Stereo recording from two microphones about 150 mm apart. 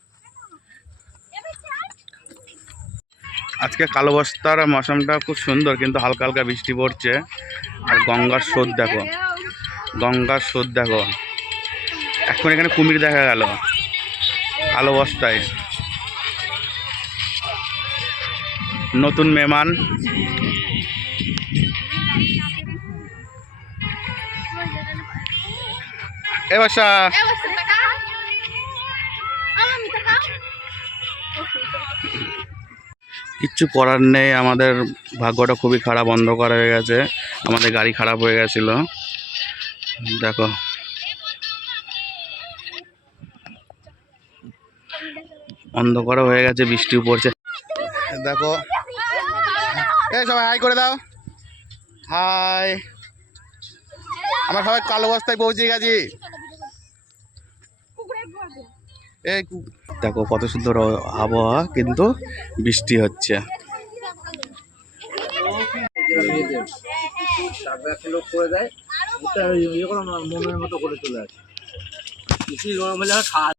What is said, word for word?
আজকে কালো বস্তার মৌসুমটা খুব সুন্দর, কিন্তু হালকা হালকা বৃষ্টি পড়ছে। আর গঙ্গার স্রোত দেখো, গঙ্গার স্রোত দেখো। এখন এখানে কুমির দেখা গেল কালো বস্তায়। নতুন মেহমান, এ বর্ষা কিচ্ছু করার নেই, আমাদের ভাগ্যটা খুবই খারাপ, অন্ধকার হয়ে গেছে, আমাদের গাড়ি খারাপ হয়ে গেছিল। দেখো অন্ধকার হয়ে গেছে, বৃষ্টিও পড়ছে। দেখো এই সবাই হাই করে দাও, হাই। আমরা সবাই কালো বস্তায় পৌঁছে গেছি। এই দেখো কত সুন্দর আবহাওয়া, কিন্তু বৃষ্টি হচ্ছে। মনের মতো করে চলে আসে।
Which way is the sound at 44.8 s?
5° right (ahead or behind).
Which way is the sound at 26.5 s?
5° left (ahead or behind).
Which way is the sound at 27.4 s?
15° right (ahead or behind).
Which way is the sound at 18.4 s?
35° right (ahead or behind).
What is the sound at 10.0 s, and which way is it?
Speech, 5° right (ahead or behind).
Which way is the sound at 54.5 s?
20° left (ahead or behind).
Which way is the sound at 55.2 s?
20° left (ahead or behind).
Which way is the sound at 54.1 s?
Centre (ahead or behind).